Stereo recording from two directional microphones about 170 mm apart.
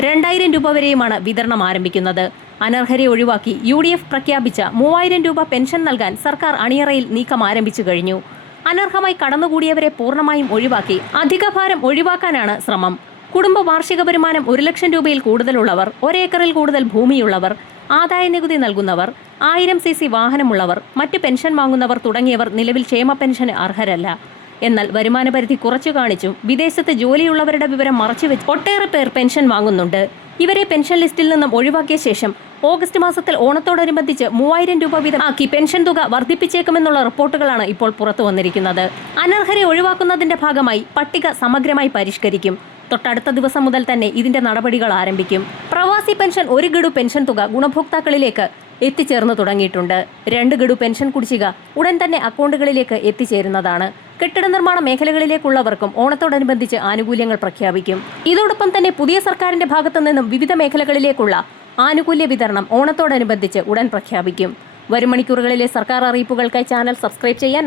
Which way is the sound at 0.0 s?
35° left (ahead or behind).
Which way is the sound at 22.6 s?
30° left (ahead or behind).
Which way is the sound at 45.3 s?
30° left (ahead or behind).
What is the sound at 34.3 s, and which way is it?
A woman's voice, 25° left (ahead or behind).